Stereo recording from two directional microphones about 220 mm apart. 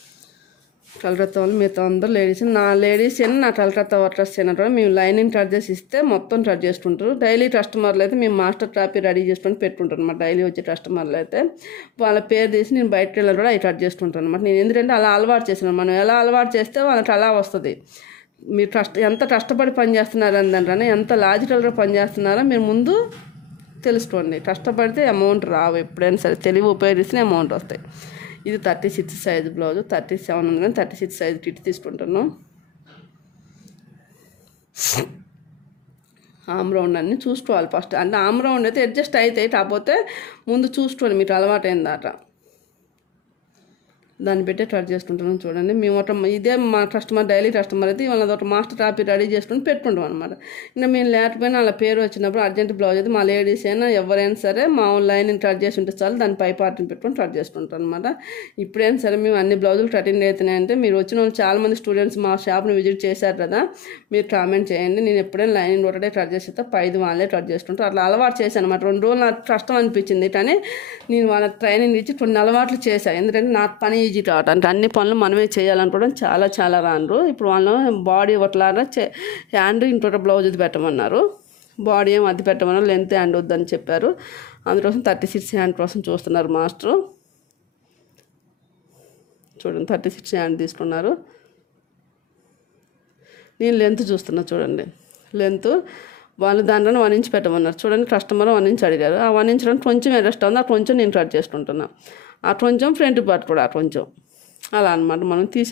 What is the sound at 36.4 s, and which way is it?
A woman's voice, 50° left (ahead or behind).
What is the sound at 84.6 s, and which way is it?
Speech, 45° left (ahead or behind).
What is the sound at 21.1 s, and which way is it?
A woman's voice, 45° left (ahead or behind).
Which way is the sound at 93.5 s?
45° left (ahead or behind).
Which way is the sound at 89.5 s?
40° left (ahead or behind).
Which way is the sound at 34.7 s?
45° left (ahead or behind).